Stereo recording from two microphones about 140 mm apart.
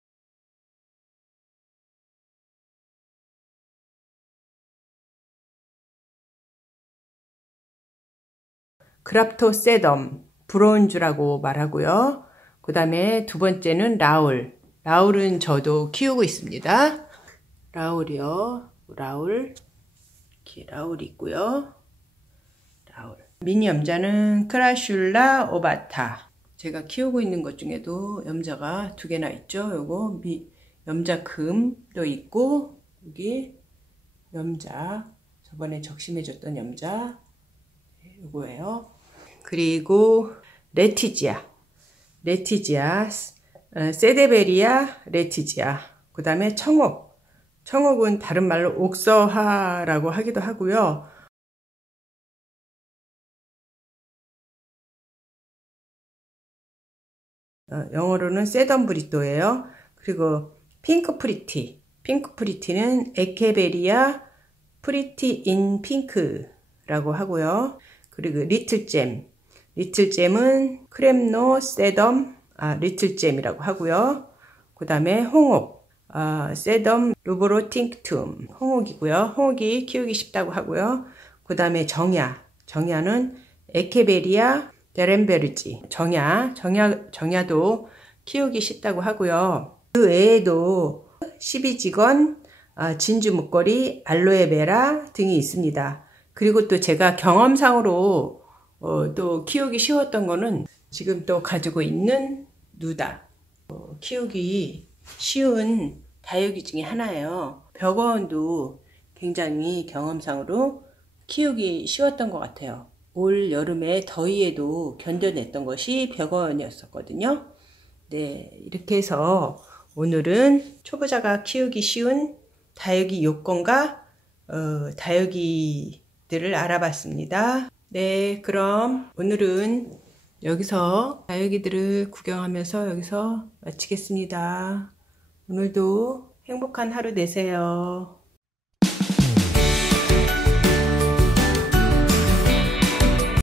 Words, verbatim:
크랍토세덤, 브론즈라고 말하고요. 그 다음에 두 번째는 라울. 라울은 저도 키우고 있습니다. 라울이요. 라울. 이렇게 라울이 있고요. 라울. 미니 염자는 크라슐라 오바타. 제가 키우고 있는 것 중에도 염자가 두 개나 있죠. 요거 미, 염자금도 있고, 여기 염자. 저번에 적심해줬던 염자. 요거예요. 그리고 레티지아. 레티지아. 어, 세데베리아 레티지아. 그 다음에 청옥. 청옥은 다른 말로 옥서하라고 하기도 하고요. 어, 영어로는 세덤브리또예요. 그리고 핑크 프리티. 핑크 프리티는 에케베리아 프리티 인 핑크라고 하고요. 그리고 리틀잼. 리틀잼은 크렘노세덤, 아, 리틀잼이라고 하고요. 그 다음에 홍옥. 아, 세덤 루보로팅툼. 홍옥이고요. 홍옥이 키우기 쉽다고 하고요. 그 다음에 정야. 정야는 에케베리아 데렌베르지. 정야. 정야, 정야도 키우기 쉽다고 하고요. 그 외에도 십이지건, 아, 진주 목걸이, 알로에베라 등이 있습니다. 그리고 또 제가 경험상으로 어, 또 키우기 쉬웠던 거는 지금 또 가지고 있는 누다. 어, 키우기 쉬운 다육이 중에 하나예요. 벽어원도 굉장히 경험상으로 키우기 쉬웠던 것 같아요. 올 여름에 더위에도 견뎌냈던 것이 벽어원이었었거든요. 네, 이렇게 해서 오늘은 초보자가 키우기 쉬운 다육이 요건과 어, 다육이들을 알아봤습니다. 네, 그럼 오늘은 여기서 다육이들을 구경하면서 여기서 마치겠습니다. 오늘도 행복한 하루 되세요.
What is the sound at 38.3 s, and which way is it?
Speech, 30° right (ahead or behind).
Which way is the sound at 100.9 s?
25° right (ahead or behind).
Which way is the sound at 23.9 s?
5° right (ahead or behind).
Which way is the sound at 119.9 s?
Centre (ahead or behind).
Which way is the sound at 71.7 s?
20° right (ahead or behind).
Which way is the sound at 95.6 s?
20° right (ahead or behind).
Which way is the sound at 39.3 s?
5° right (ahead or behind).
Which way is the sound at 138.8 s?
Centre (ahead or behind).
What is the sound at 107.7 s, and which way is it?
Speech, 15° right (ahead or behind).